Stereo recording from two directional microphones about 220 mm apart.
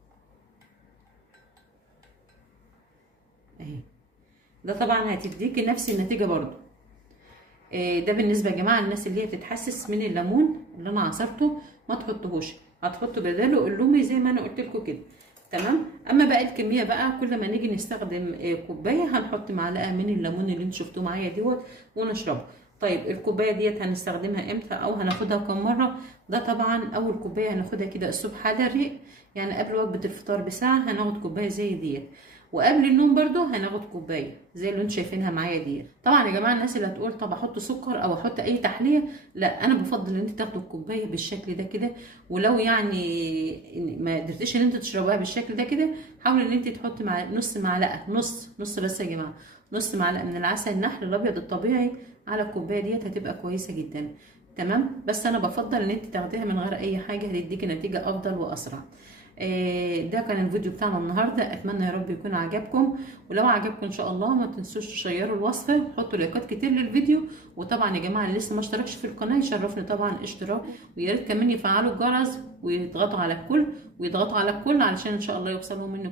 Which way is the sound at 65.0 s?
40° right (ahead or behind).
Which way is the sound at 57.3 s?
40° right (ahead or behind).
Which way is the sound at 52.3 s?
40° right (ahead or behind).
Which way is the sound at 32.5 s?
40° right (ahead or behind).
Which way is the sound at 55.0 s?
40° right (ahead or behind).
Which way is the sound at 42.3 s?
40° right (ahead or behind).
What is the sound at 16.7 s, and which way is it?
A woman's voice, 40° right (ahead or behind).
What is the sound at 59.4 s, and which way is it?
A woman's voice, 40° right (ahead or behind).